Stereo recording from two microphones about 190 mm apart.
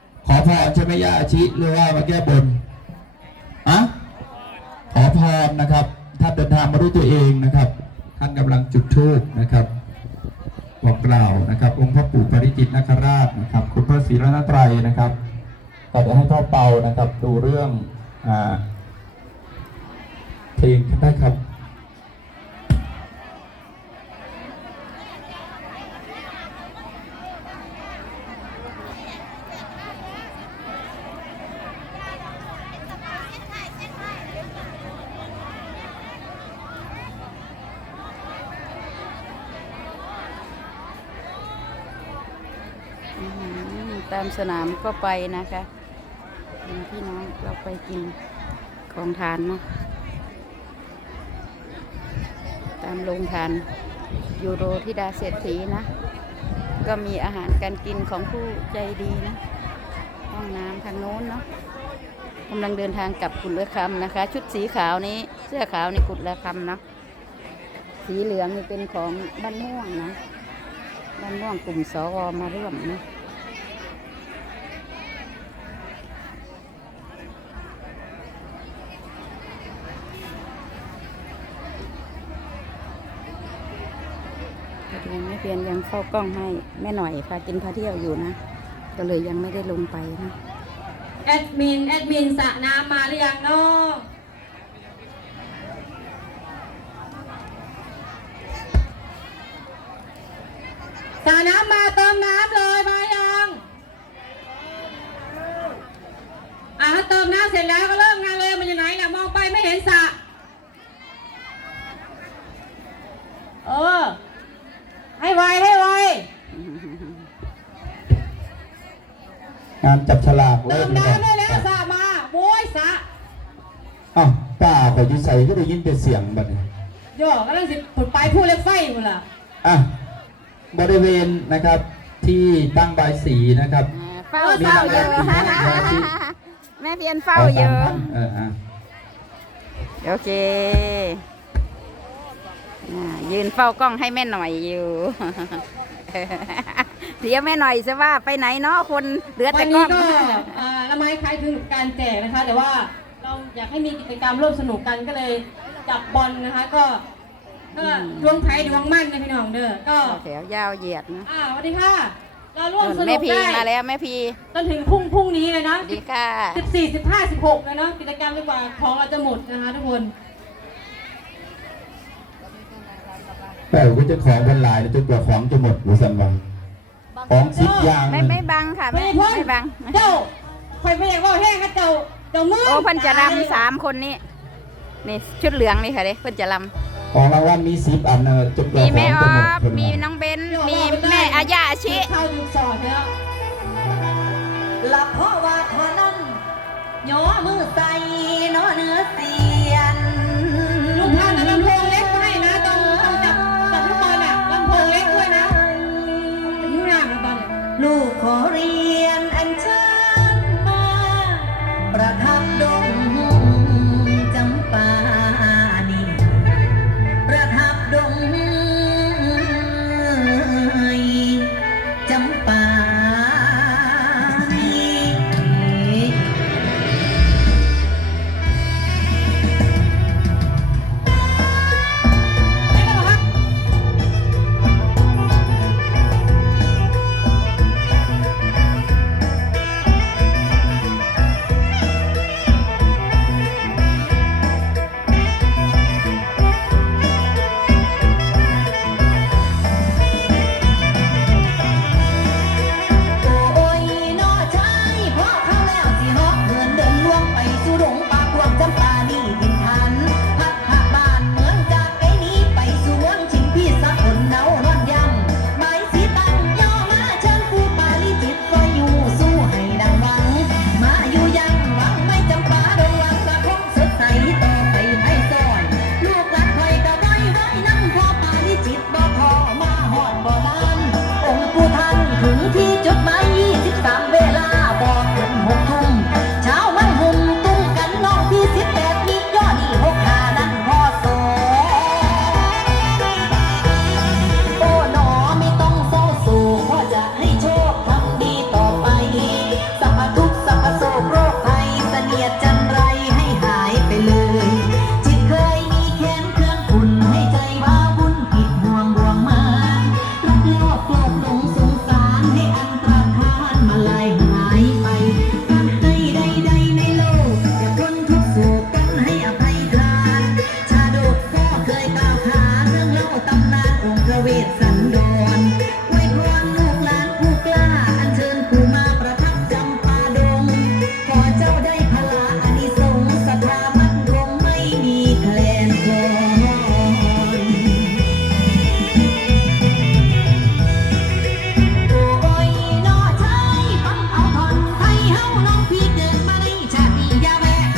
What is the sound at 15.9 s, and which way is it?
A man's voice, 25° right (ahead or behind).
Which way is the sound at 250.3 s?
40° left (ahead or behind).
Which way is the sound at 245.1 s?
45° left (ahead or behind).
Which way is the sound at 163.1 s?
Centre (ahead or behind).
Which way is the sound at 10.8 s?
60° left (ahead or behind).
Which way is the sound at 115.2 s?
15° left (ahead or behind).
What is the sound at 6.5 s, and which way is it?
Music, 50° left (ahead or behind).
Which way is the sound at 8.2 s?
55° left (ahead or behind).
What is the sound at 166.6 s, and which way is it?
A woman's voice, 15° left (ahead or behind).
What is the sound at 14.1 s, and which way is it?
A man's voice, centre (ahead or behind).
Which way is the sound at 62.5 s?
5° right (ahead or behind).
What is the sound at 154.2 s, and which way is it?
A woman's voice, 20° left (ahead or behind).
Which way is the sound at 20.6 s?
50° left (ahead or behind).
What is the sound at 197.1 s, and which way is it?
Music, 40° left (ahead or behind).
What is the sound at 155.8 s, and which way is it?
A woman's voice, 35° left (ahead or behind).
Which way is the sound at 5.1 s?
50° left (ahead or behind).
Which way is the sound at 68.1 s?
15° right (ahead or behind).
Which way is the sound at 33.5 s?
Centre (ahead or behind).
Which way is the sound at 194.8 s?
35° left (ahead or behind).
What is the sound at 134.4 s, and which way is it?
Speech, 55° left (ahead or behind).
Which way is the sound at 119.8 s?
40° left (ahead or behind).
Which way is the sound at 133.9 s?
20° right (ahead or behind).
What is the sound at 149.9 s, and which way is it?
A woman's voice, 60° left (ahead or behind).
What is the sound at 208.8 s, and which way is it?
Music, 40° left (ahead or behind).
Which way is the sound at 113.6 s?
20° left (ahead or behind).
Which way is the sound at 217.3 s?
60° left (ahead or behind).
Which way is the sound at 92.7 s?
55° left (ahead or behind).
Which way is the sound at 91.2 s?
60° left (ahead or behind).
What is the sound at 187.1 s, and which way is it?
Music, 35° left (ahead or behind).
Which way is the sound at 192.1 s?
40° left (ahead or behind).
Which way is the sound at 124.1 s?
40° left (ahead or behind).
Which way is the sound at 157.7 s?
55° left (ahead or behind).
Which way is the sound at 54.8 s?
Centre (ahead or behind).